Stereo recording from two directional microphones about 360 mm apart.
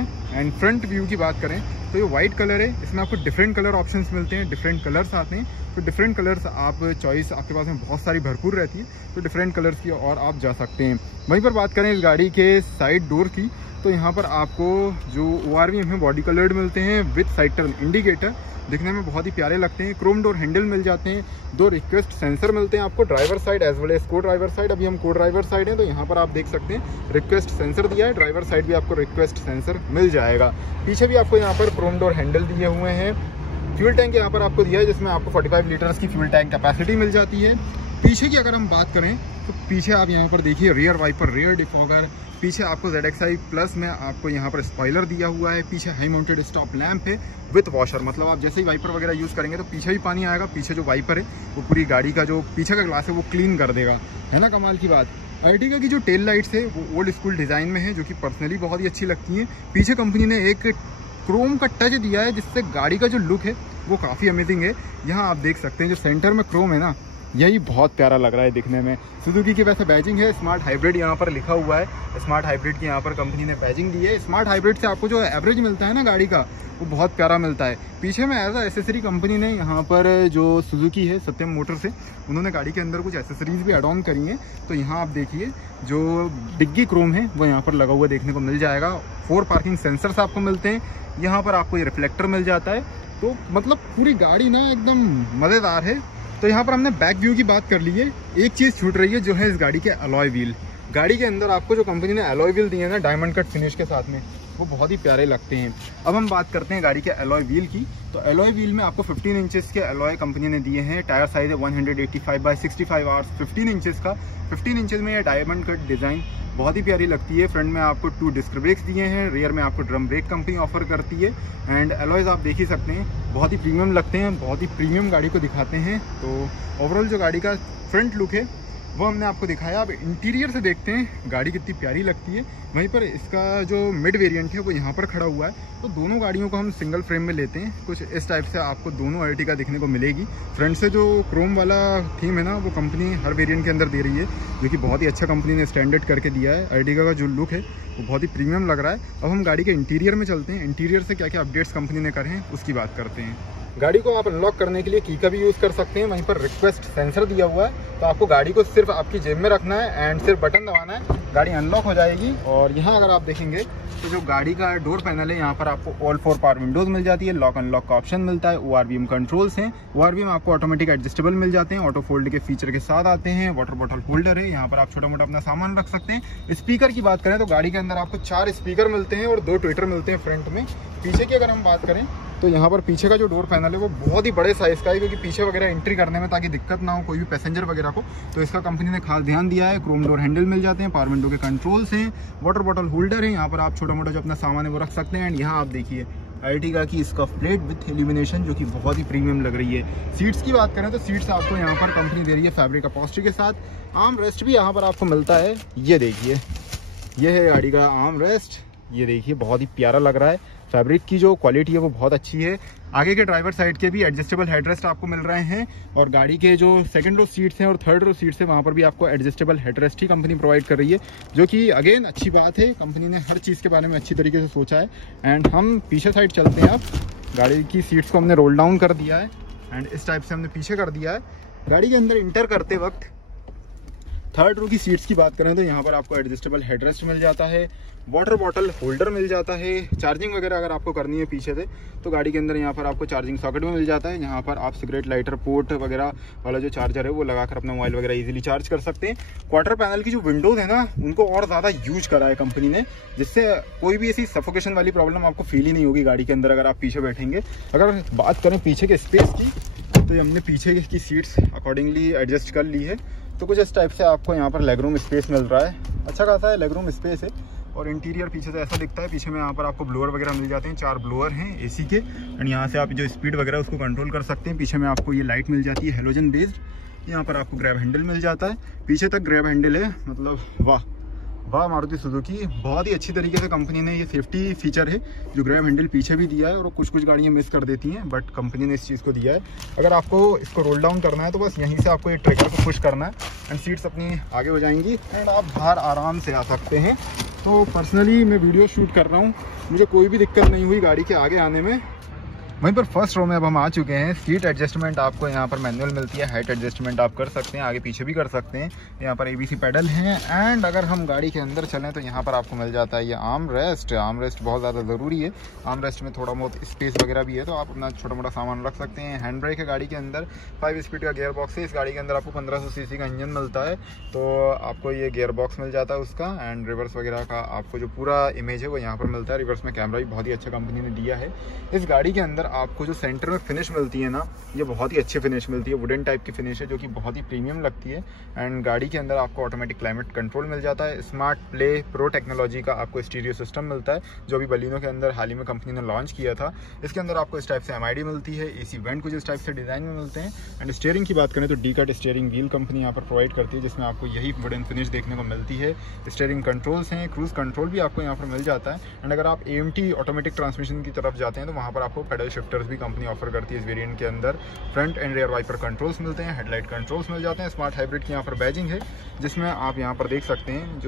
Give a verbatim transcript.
And front view की बात करें तो ये वाइट कलर है, इसमें आपको डिफरेंट कलर ऑप्शंस मिलते हैं, डिफरेंट कलर्स आते हैं। तो डिफरेंट कलर्स आप चॉइस आपके पास में बहुत सारी भरपूर रहती है, तो डिफरेंट कलर्स की और आप जा सकते हैं। वहीं पर बात करें इस गाड़ी के साइड डोर की, तो यहाँ पर आपको जो ओ आर वी हमें बॉडी कलर्ड मिलते हैं विद साइड टर्न इंडिकेटर, दिखने में बहुत ही प्यारे लगते हैं। क्रोम डोर हैंडल मिल जाते हैं, दो रिक्वेस्ट सेंसर मिलते हैं आपको driver side as well as को ड्राइवर साइड। अभी हम को ड्राइवर साइड हैं तो यहाँ पर आप देख सकते हैं रिक्वेस्ट सेंसर दिया है, ड्राइवर साइड भी आपको रिक्वेस्ट सेंसर मिल जाएगा। पीछे भी आपको यहाँ पर क्रोम डोर हैंडल दिए हुए हैं। फ्यूल टैंक यहाँ पर आपको दिया है जिसमें आपको पैंतालीस लीटर्स की फ्यूल टैंक कैपेसिटी मिल जाती है। पीछे की अगर हम बात करें तो पीछे आप यहाँ पर देखिए रियर वाइपर, रियर डिफॉगर, पीछे आपको ज़ेड एक्स आई प्लस में आपको यहाँ पर स्पॉइलर दिया हुआ है। पीछे हाई माउंटेड स्टॉप लैंप है विथ वॉशर, मतलब आप जैसे ही वाइपर वगैरह यूज़ करेंगे तो पीछे भी पानी आएगा, पीछे जो वाइपर है वो पूरी गाड़ी का जो पीछे का ग्लास है वो क्लीन कर देगा, है ना कमाल की बात। अर्टिगा की जो टेल लाइट्स है वो ओल्ड स्कूल डिज़ाइन में है, जो कि पर्सनली बहुत ही अच्छी लगती हैं। पीछे कंपनी ने एक क्रोम का टच दिया है जिससे गाड़ी का जो लुक है वो काफ़ी अमेजिंग है। यहाँ आप देख सकते हैं जो सेंटर में क्रोम है ना, यही बहुत प्यारा लग रहा है दिखने में। सुजुकी की वैसे बैजिंग है, स्मार्ट हाइब्रिड यहाँ पर लिखा हुआ है, स्मार्ट हाइब्रिड की यहाँ पर कंपनी ने बैजिंग दी है। स्मार्ट हाइब्रिड से आपको जो एवरेज मिलता है ना गाड़ी का वो बहुत प्यारा मिलता है। पीछे में एज अ एसेसरी कंपनी ने यहाँ पर जो सुजुकी है सत्यम मोटर से उन्होंने गाड़ी के अंदर कुछ एसेसरीज भी एड ऑन करी हैं। तो यहाँ आप देखिए जो डिग्गी क्रोम है वो यहाँ पर लगा हुआ देखने को मिल जाएगा। फोर पार्किंग सेंसर्स आपको मिलते हैं, यहाँ पर आपको ये रिफ्लेक्टर मिल जाता है। तो मतलब पूरी गाड़ी ना एकदम मज़ेदार है। तो यहाँ पर हमने बैक व्यू की बात कर ली है, एक चीज़ छूट रही है जो है इस गाड़ी के अलॉय व्हील। गाड़ी के अंदर आपको जो कंपनी ने अलॉय व्हील दिए हैं ना डायमंड कट फिनिश के साथ में, वो बहुत ही प्यारे लगते हैं। अब हम बात करते हैं गाड़ी के अलॉय व्हील की। तो अलॉय व्हील में आपको पंद्रह इंचेस के अलॉय कंपनी ने दिए हैं। टायर साइज है एक सौ पचासी बाई पैंसठ आवर्स, पंद्रह इंचेस का। पंद्रह इंचेस में ये डायमंड कट डिज़ाइन बहुत ही प्यारी लगती है। फ्रंट में आपको टू डिस्क ब्रेक्स दिए हैं, रियर में आपको ड्रम ब्रेक कंपनी ऑफर करती है। एंड अलॉयज आप देख ही सकते हैं बहुत ही प्रीमियम लगते हैं, बहुत ही प्रीमियम गाड़ी को दिखाते हैं। तो ओवरऑल जो गाड़ी का फ्रंट लुक है वो हमने आपको दिखाया। अब इंटीरियर से देखते हैं गाड़ी कितनी प्यारी लगती है। वहीं पर इसका जो मिड वेरिएंट है वो यहाँ पर खड़ा हुआ है। तो दोनों गाड़ियों को हम सिंगल फ्रेम में लेते हैं, कुछ इस टाइप से आपको दोनों अर्टिगा दिखने को मिलेगी। फ्रंट से जो क्रोम वाला थीम है ना वो कंपनी हर वेरिएंट के अंदर दे रही है, जो कि बहुत ही अच्छा कंपनी ने स्टैंडर्ड करके दिया है। अर्टिगा का जो लुक है वो बहुत ही प्रीमियम लग रहा है। अब हम गाड़ी के इंटीरियर में चलते हैं, इंटीरियर से क्या क्या अपडेट्स कंपनी ने करे हैं उसकी बात करते हैं। गाड़ी को आप अनलॉक करने के लिए की का भी यूज़ कर सकते हैं। वहीं पर रिक्वेस्ट सेंसर दिया हुआ है, तो आपको गाड़ी को सिर्फ आपकी जेब में रखना है एंड सिर्फ बटन दबाना है, गाड़ी अनलॉक हो जाएगी। और यहाँ अगर आप देखेंगे तो जो गाड़ी का डोर पैनल है यहाँ पर आपको ऑल फोर पावर विंडोज मिल जाती है, लॉक अनलॉक का ऑप्शन मिलता है, O R V M controls हैं। ओ आर वी एम आपको ऑटोमेटिक एडजस्टेबल मिल जाते हैं, ऑटो फोल्ड के फीचर के साथ आते हैं। वाटर बॉटल होल्डर है, यहाँ पर आप छोटा मोटा अपना सामान रख सकते हैं। स्पीकर की बात करें तो गाड़ी के अंदर आपको चार स्पीकर मिलते हैं और दो ट्विटर मिलते हैं फ्रंट में। पीछे की अगर हम बात करें तो यहाँ पर पीछे का जो डोर पैनल है वो बहुत ही बड़े साइज़ का है, क्योंकि पीछे वगैरह एंट्री करने में ताकि दिक्कत ना हो कोई भी पैसेंजर वगैरह को, तो इसका कंपनी ने खास ध्यान दिया है। क्रोम डोर हैंडल मिल जाते हैं, पावर विंडो के कंट्रोल्स हैं, वाटर बॉटल होल्डर है, यहाँ पर आप छोटा मोटा जो अपना सामान है वो रख सकते हैं। एंड यहाँ आप देखिए अर्टिगा की स्कफ प्लेट विथ इल्यूमिनेशन जो कि बहुत ही प्रीमियम लग रही है। सीट्स की बात करें तो सीट्स आपको यहाँ पर कंपनी दे रही है फैब्रिक अपॉल्स्ट्री के साथ। आर्म रेस्ट भी यहाँ पर आपको मिलता है, ये देखिए, ये है गाड़ी का आर्म रेस्ट, ये देखिए बहुत ही प्यारा लग रहा है। फैब्रिक की जो क्वालिटी है वो बहुत अच्छी है। आगे के ड्राइवर साइड के भी एडजस्टेबल हेडरेस्ट आपको मिल रहे हैं और गाड़ी के जो सेकंड रो सीट्स हैं और थर्ड रो सीट्स हैं वहाँ पर भी आपको एडजस्टेबल हेडरेस्ट ही कंपनी प्रोवाइड कर रही है, जो कि अगेन अच्छी बात है। कंपनी ने हर चीज़ के बारे में अच्छी तरीके से सोचा है। एंड हम पीछे साइड चलते हैं। अब गाड़ी की सीट्स को हमने रोल डाउन कर दिया है एंड इस टाइप से हमने पीछे कर दिया है। गाड़ी के अंदर इंटर करते वक्त थर्ड रो की सीट्स की बात करें तो यहाँ पर आपको एडजस्टेबल हेडरेस्ट मिल जाता है, वाटर बॉटल होल्डर मिल जाता है। चार्जिंग वगैरह अगर आपको करनी है पीछे से तो गाड़ी के अंदर यहाँ पर आपको चार्जिंग सॉकेट भी मिल जाता है। यहाँ पर आप सिगरेट लाइटर पोर्ट वगैरह वाला जो चार्जर है वो लगाकर अपना मोबाइल वगैरह इजीली चार्ज कर सकते हैं। क्वार्टर पैनल की जो विंडोज है ना उनको और ज़्यादा यूज करा है कंपनी ने, जिससे कोई भी ऐसी सफोकेशन वाली प्रॉब्लम आपको फील ही नहीं होगी गाड़ी के अंदर अगर आप पीछे बैठेंगे। अगर बात करें पीछे के स्पेस की तो हमने पीछे की सीट्स अकॉर्डिंगली एडजस्ट कर ली है, तो कुछ इस टाइप से आपको यहाँ पर लेग रूम स्पेस मिल रहा है। अच्छा खासा है लेग रूम स्पेस है और इंटीरियर पीछे से ऐसा दिखता है। पीछे में यहाँ पर आपको ब्लोअर वगैरह मिल जाते हैं, चार ब्लोअर हैं एसी के एंड यहाँ से आप जो स्पीड वगैरह उसको कंट्रोल कर सकते हैं। पीछे में आपको ये लाइट मिल जाती है हेलोजन बेस्ड। यहाँ पर आपको ग्रैब हैंडल मिल जाता है, पीछे तक ग्रैब हैंडल है। मतलब वाह वाह मारुति सुजुकी, बहुत ही अच्छी तरीके से कंपनी ने ये सेफ्टी फीचर है जो ग्रैब हैंडल पीछे भी दिया है और कुछ कुछ गाड़ियाँ मिस कर देती हैं, बट कंपनी ने इस चीज़ को दिया है। अगर आपको इसको रोल डाउन करना है तो बस यहीं से आपको ये ट्रैकर को पुश करना है एंड सीट्स अपनी आगे हो जाएंगी एंड आप बाहर आराम से आ सकते हैं। तो पर्सनली मैं वीडियो शूट कर रहा हूँ, मुझे कोई भी दिक्कत नहीं हुई गाड़ी के आगे आने में। वहीं पर फर्स्ट रो में अब हम आ चुके हैं। सीट एडजस्टमेंट आपको यहाँ पर मैनुअल मिलती है, हाइट एडजस्टमेंट आप कर सकते हैं, आगे पीछे भी कर सकते हैं। यहाँ पर एबीसी पेडल हैं एंड अगर हम गाड़ी के अंदर चलें तो यहाँ पर आपको मिल जाता है ये आर्म रेस्ट। आर्म रेस्ट बहुत ज़्यादा ज़रूरी है, आर्म रेस्ट में थोड़ा बहुत स्पेस वगैरह भी है तो आप अपना छोटा मोटा सामान रख सकते हैं। हैंड ब्रेक है गाड़ी के अंदर, फाइव स्पीड का गियर बॉक्स है। इस गाड़ी के अंदर आपको पंद्रह सौ सी सी का इंजन मिलता है तो आपको ये गियर बॉक्स मिल जाता है उसका एंड रिवर्स वगैरह का आपको जो पूरा इमेज है वो यहाँ पर मिलता है। रिवर्स में कैमरा भी बहुत ही अच्छा कंपनी ने दिया है। इस गाड़ी के अंदर आपको जो सेंटर में फिनिश मिलती है ना, ये बहुत ही अच्छी फिनिश मिलती है, वुडन टाइप की फिनिश है जो कि बहुत ही प्रीमियम लगती है। एंड गाड़ी के अंदर आपको ऑटोमेटिक क्लाइमेट कंट्रोल मिल जाता है, स्मार्ट प्ले प्रो टेक्नोलॉजी का आपको स्टीरियो सिस्टम मिलता है जो भी बलिनो के अंदर हाल ही में कंपनी ने लॉन्च किया था। इसके अंदर आपको इस टाइप से एम आई डी मिलती है, एसी वेंट कुछ इस टाइप से डिजाइन में मिलते हैं। एंड स्टीयरिंग की बात करें तो D cut steering wheel company यहाँ पर प्रोवाइड करती है जिसमें आपको यही वुडन फिनिश देखने को मिलती है। स्टीयरिंग कंट्रोल्स हैं, क्रूज कंट्रोल भी आपको यहाँ पर मिल जाता है। एंड अगर आप A M T automatic transmission की तरफ जाते हैं तो वहाँ पर आपको पेडल शिफ्टर्स भी कंपनी ऑफर करती है। इस वेरिएंट के अंदर front end rear wiper controls मिलते हैं, हेडलाइट कंट्रोल्स मिल जाते हैं। स्मार्ट हाइब्रिड की यहाँ पर बैजिंग है जिसमें आप यहाँ पर देख सकते हैं जो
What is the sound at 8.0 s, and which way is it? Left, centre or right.
Speech, centre.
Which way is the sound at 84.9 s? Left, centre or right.
Centre.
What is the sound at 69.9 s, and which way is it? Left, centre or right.
Speech, centre.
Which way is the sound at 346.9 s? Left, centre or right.
Centre.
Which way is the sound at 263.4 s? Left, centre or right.
Centre.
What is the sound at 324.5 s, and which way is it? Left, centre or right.
Speech, centre.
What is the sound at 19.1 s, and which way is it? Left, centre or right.
Speech, centre.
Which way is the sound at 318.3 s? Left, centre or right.
Centre.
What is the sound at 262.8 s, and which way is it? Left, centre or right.
Speech, centre.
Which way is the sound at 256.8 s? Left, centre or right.
Centre.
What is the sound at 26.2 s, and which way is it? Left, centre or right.
Speech, centre.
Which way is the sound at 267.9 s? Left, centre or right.
Centre.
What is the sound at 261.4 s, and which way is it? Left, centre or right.
Speech, centre.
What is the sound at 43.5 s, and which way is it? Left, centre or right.
Speech, centre.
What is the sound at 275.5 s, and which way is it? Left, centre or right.
Speech, right.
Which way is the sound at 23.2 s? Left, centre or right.
Centre.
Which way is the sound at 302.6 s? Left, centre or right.
Centre.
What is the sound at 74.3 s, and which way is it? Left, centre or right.
Speech, centre.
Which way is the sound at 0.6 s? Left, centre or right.
Centre.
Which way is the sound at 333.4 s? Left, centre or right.
Centre.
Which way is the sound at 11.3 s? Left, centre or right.
Centre.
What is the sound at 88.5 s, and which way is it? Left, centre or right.
Speech, centre.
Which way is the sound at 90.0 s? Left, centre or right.
Centre.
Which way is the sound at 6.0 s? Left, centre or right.
Centre.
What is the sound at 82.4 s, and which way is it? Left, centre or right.
Speech, centre.